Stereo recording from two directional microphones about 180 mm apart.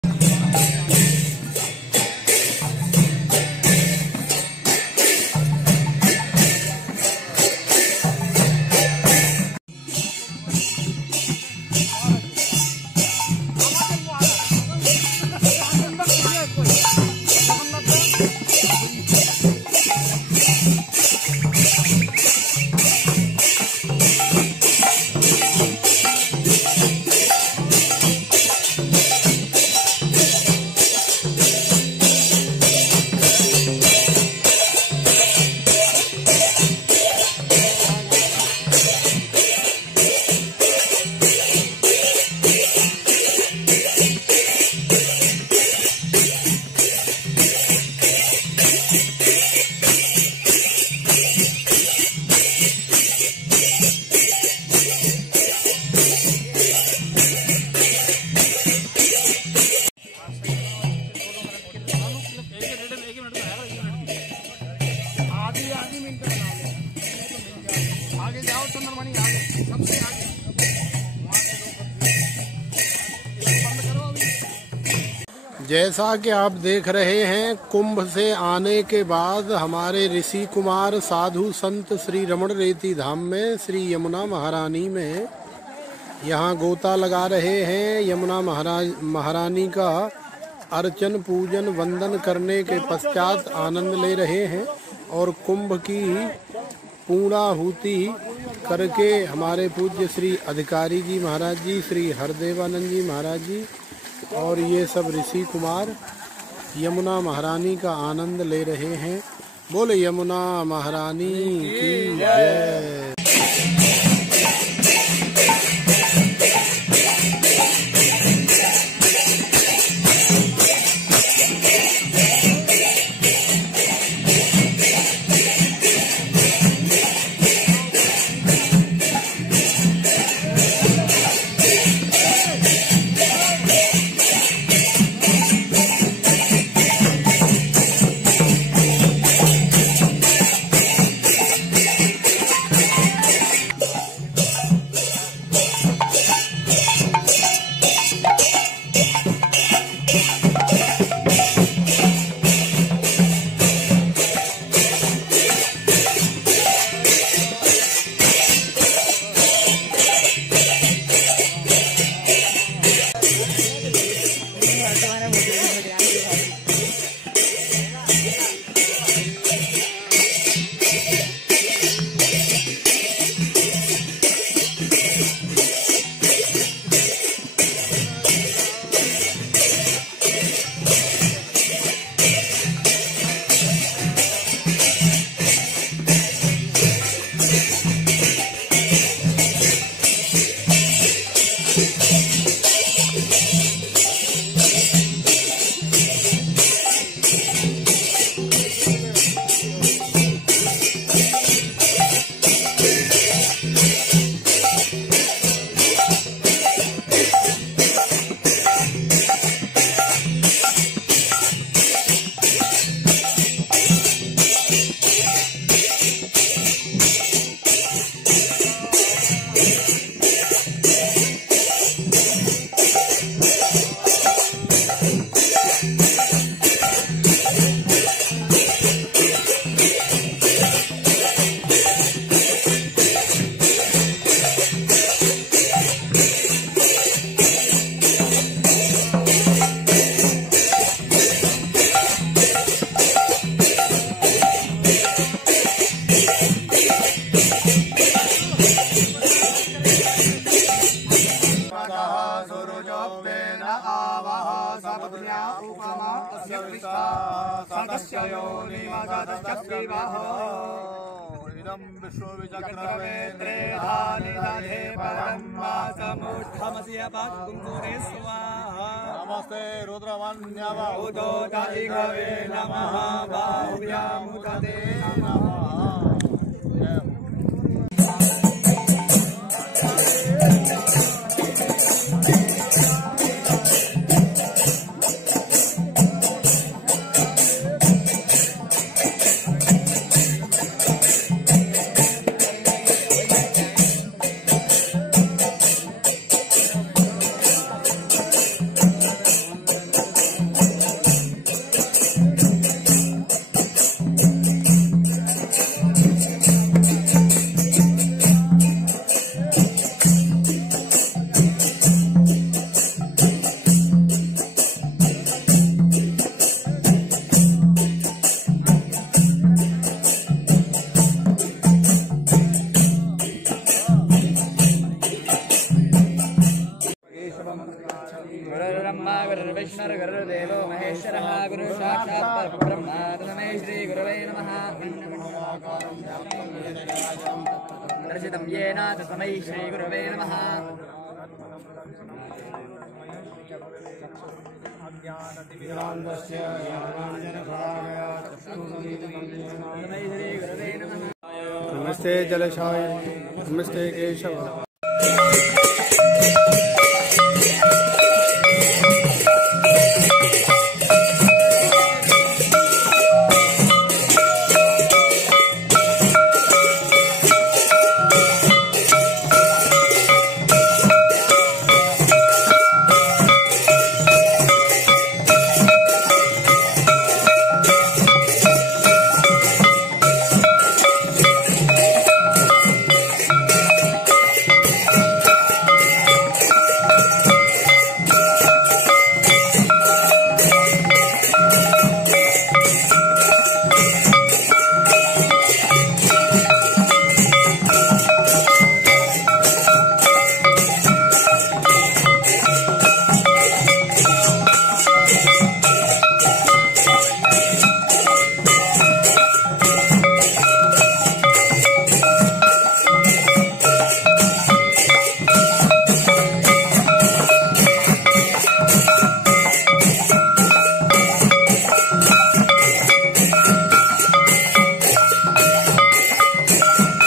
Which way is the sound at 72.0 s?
60° right (ahead or behind).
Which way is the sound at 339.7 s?
70° left (ahead or behind).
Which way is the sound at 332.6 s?
50° left (ahead or behind).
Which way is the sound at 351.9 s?
10° left (ahead or behind).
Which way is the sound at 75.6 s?
5° left (ahead or behind).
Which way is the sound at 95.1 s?
5° right (ahead or behind).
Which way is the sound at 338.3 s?
90° left.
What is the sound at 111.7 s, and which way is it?
Speech, 30° left (ahead or behind).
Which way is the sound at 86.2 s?
Centre (ahead or behind).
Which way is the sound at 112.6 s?
Centre (ahead or behind).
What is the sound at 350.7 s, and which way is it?
Speech, 55° left (ahead or behind).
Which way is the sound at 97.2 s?
5° right (ahead or behind).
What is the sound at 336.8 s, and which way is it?
Music, 45° left (ahead or behind).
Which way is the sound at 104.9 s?
Centre (ahead or behind).